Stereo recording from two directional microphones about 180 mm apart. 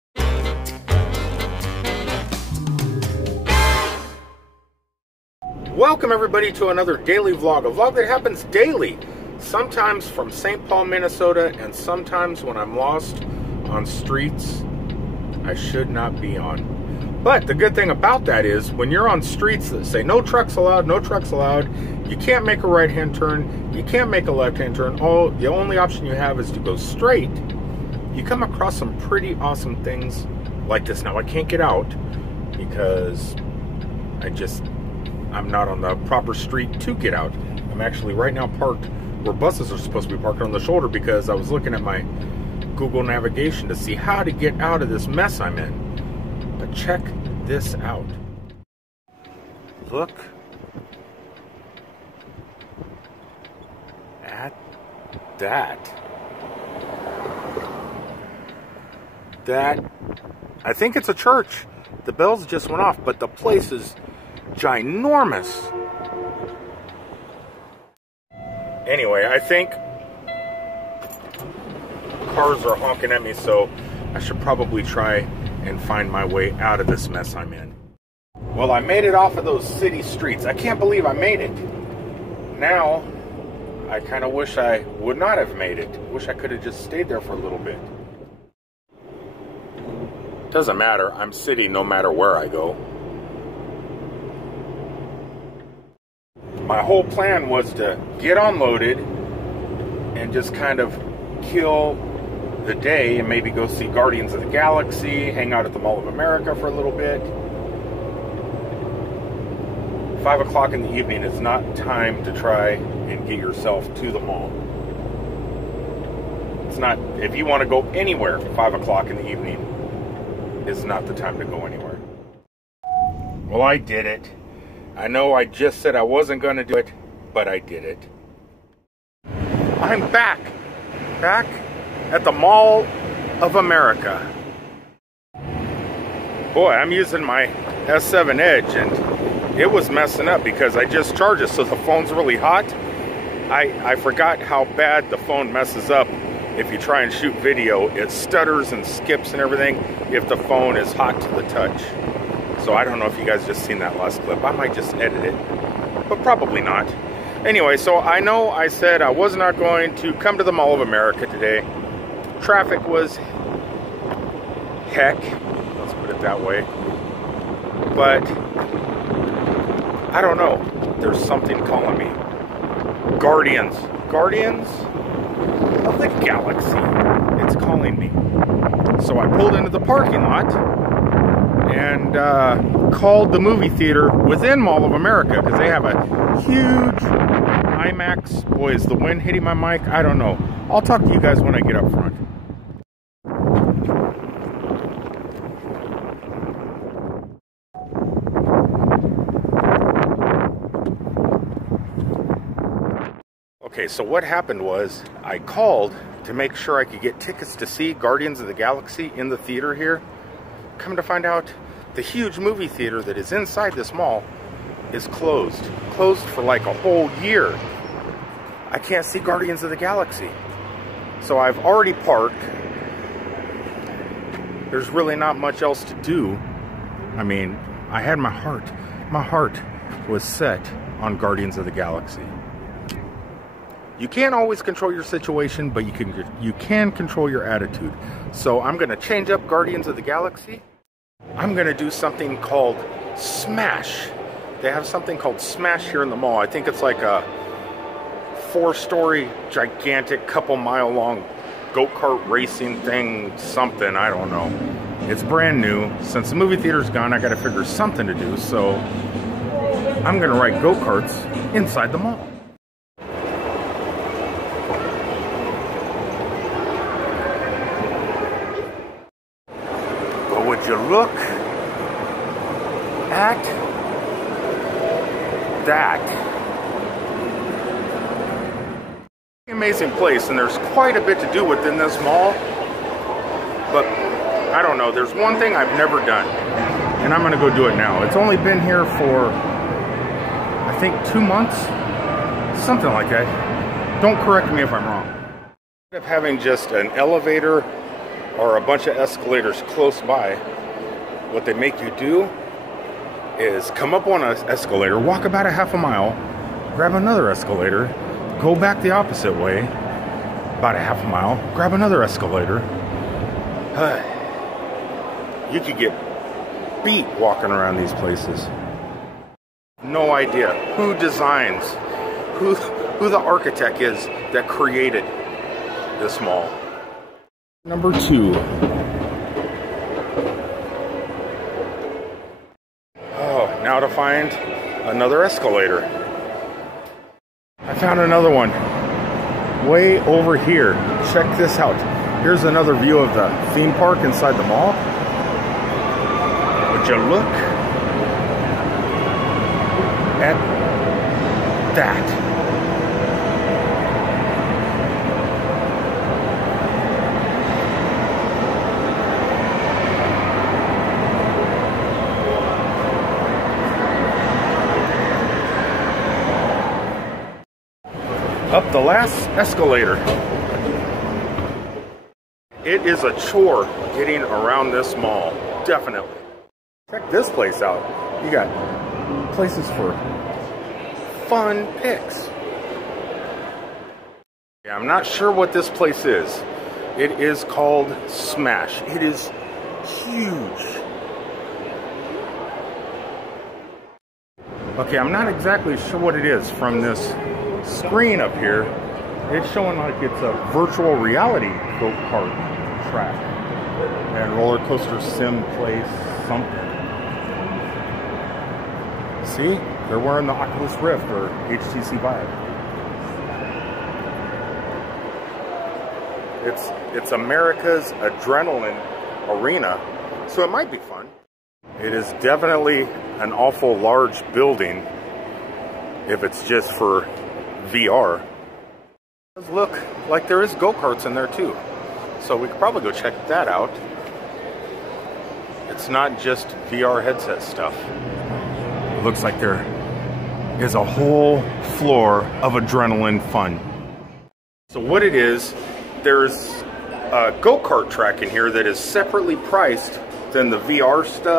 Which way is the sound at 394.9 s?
10° right (ahead or behind).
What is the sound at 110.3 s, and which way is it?
Speech, 10° left (ahead or behind).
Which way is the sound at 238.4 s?
5° left (ahead or behind).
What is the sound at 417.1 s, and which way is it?
Speech, 10° left (ahead or behind).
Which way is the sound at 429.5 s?
10° left (ahead or behind).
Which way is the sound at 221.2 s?
15° left (ahead or behind).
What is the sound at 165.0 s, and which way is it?
Speech, centre (ahead or behind).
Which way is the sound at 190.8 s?
15° left (ahead or behind).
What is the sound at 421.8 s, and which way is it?
Speech, 15° left (ahead or behind).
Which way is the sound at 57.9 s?
40° right (ahead or behind).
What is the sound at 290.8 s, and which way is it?
Speech, 10° left (ahead or behind).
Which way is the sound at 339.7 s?
15° left (ahead or behind).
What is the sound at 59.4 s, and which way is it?
Speech, 10° left (ahead or behind).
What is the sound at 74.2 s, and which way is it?
Speech, 5° left (ahead or behind).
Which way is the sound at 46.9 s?
5° right (ahead or behind).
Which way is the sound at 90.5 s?
30° left (ahead or behind).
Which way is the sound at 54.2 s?
15° left (ahead or behind).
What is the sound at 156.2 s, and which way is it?
Speech, 5° left (ahead or behind).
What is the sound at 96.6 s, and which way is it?
Speech, 10° left (ahead or behind).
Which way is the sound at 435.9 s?
5° left (ahead or behind).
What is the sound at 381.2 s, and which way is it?
Speech, 5° left (ahead or behind).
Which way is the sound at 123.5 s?
Centre (ahead or behind).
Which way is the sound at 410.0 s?
15° left (ahead or behind).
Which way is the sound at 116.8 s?
5° left (ahead or behind).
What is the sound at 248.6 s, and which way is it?
Speech, centre (ahead or behind).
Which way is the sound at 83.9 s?
5° left (ahead or behind).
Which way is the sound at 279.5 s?
Centre (ahead or behind).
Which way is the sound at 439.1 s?
10° left (ahead or behind).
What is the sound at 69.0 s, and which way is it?
Speech, 10° left (ahead or behind).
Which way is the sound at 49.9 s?
10° left (ahead or behind).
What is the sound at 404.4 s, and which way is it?
Speech, 25° left (ahead or behind).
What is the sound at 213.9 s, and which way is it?
Speech, centre (ahead or behind).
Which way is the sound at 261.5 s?
10° left (ahead or behind).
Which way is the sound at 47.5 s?
Centre (ahead or behind).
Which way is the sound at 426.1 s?
10° left (ahead or behind).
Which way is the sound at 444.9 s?
Centre (ahead or behind).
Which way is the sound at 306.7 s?
15° right (ahead or behind).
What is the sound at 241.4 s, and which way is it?
Speech, centre (ahead or behind).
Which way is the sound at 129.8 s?
Centre (ahead or behind).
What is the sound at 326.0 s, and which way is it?
Speech, centre (ahead or behind).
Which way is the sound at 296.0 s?
5° left (ahead or behind).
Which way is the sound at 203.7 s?
Centre (ahead or behind).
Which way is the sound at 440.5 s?
10° left (ahead or behind).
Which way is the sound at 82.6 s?
5° left (ahead or behind).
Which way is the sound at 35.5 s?
Centre (ahead or behind).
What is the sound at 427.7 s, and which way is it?
Speech, 10° left (ahead or behind).